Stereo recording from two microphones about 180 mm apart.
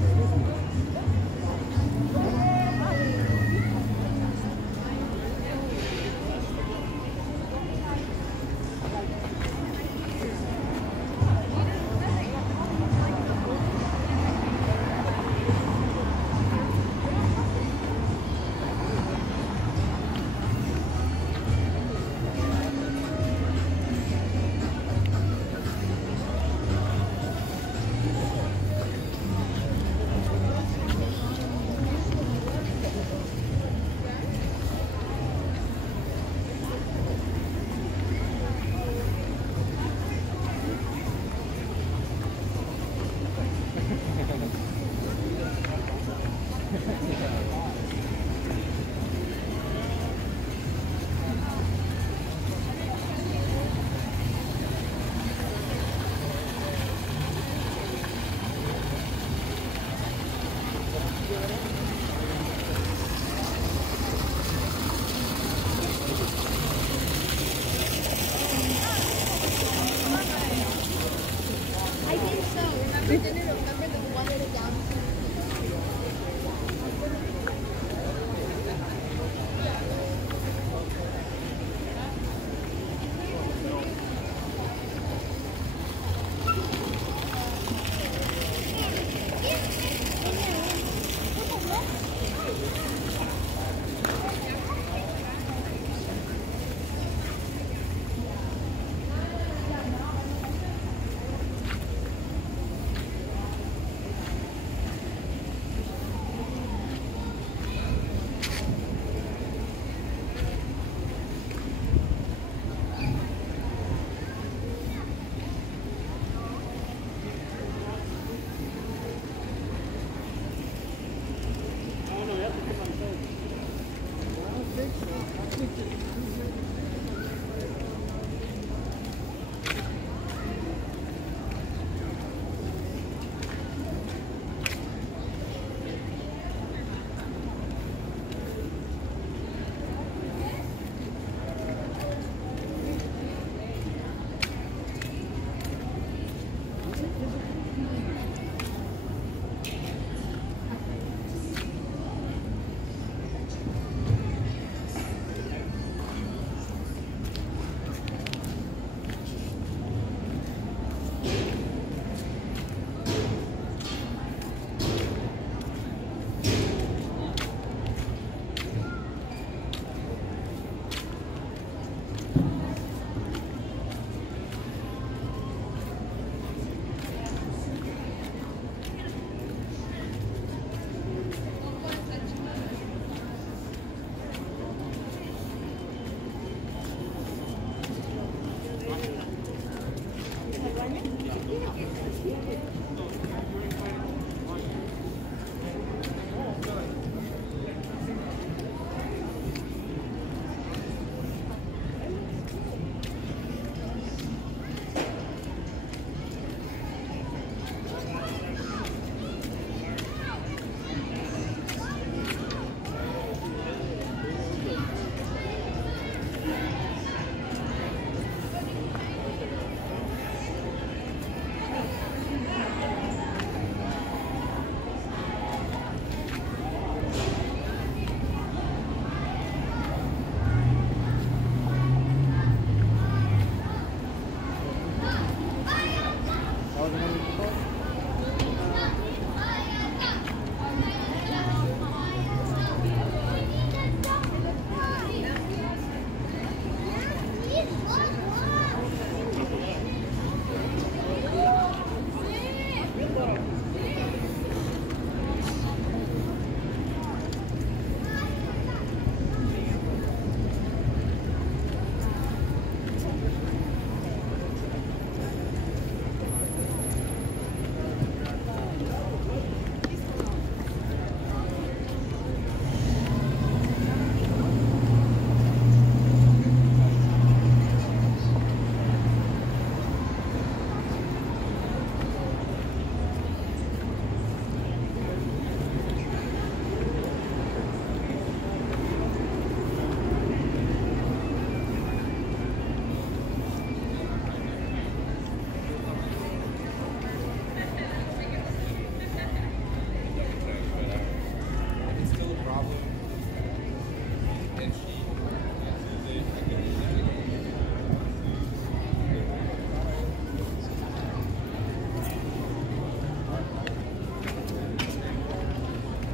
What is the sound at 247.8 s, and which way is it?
Children playing, 50° right (ahead or behind).